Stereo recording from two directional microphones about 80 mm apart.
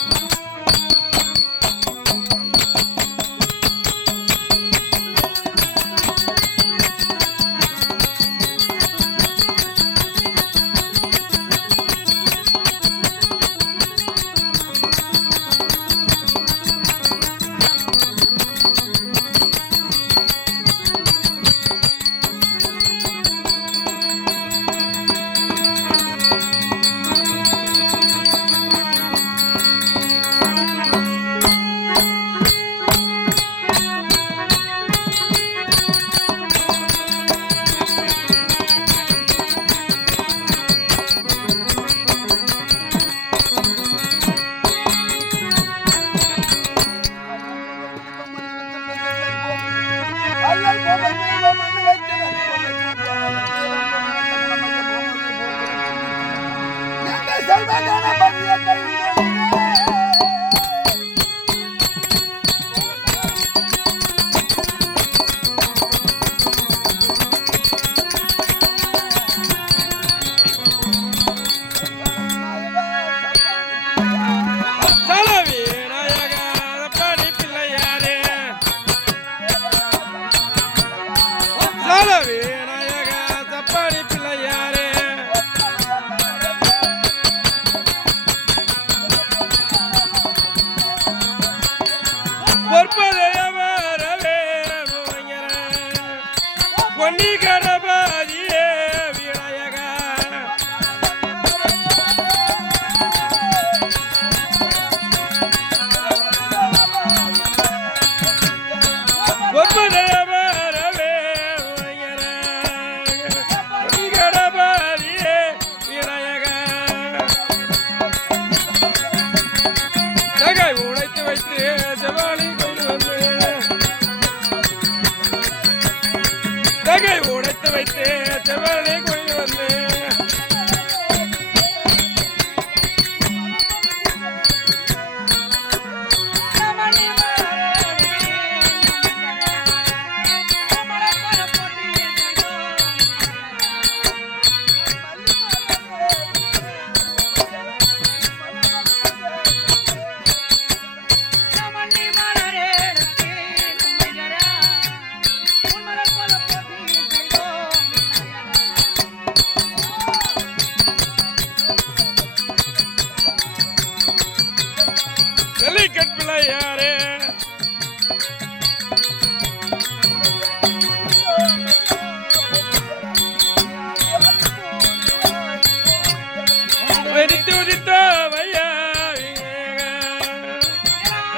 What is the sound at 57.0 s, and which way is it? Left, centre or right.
Music, left.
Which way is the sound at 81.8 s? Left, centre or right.
Centre.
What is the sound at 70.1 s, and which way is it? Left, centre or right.
Wind chime, centre.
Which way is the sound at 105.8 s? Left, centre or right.
Left.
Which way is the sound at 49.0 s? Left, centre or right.
Centre.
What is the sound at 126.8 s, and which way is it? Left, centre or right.
Music, centre.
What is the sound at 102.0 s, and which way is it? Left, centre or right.
Music, left.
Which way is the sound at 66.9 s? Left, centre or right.
Right.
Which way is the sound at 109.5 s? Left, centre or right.
Centre.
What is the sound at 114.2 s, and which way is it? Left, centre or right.
Music, centre.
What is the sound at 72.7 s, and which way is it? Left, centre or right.
Music, left.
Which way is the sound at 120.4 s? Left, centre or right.
Centre.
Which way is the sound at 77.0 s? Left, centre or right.
Right.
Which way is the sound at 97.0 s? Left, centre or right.
Centre.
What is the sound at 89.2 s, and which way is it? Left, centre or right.
Music, left.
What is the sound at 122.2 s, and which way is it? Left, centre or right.
Music, centre.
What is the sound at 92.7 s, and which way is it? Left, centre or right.
Music, centre.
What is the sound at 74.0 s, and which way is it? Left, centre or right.
Music, left.